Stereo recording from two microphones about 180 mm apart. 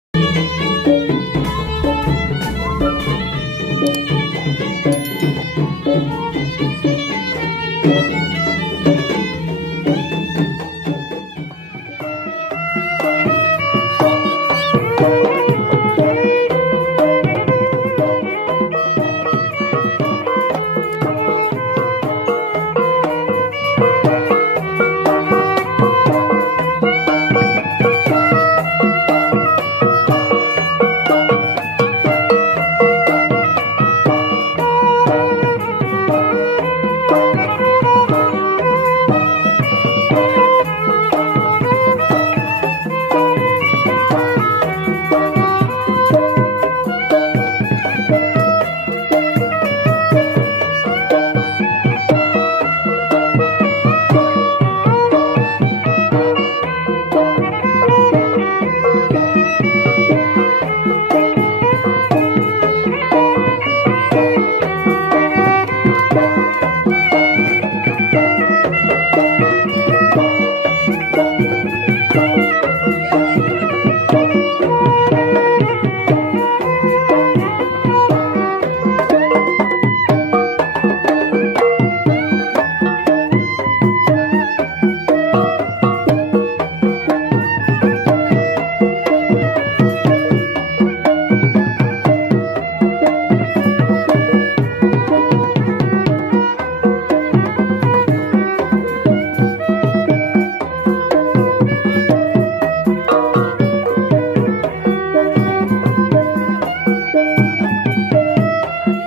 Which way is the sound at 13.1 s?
35° left (ahead or behind).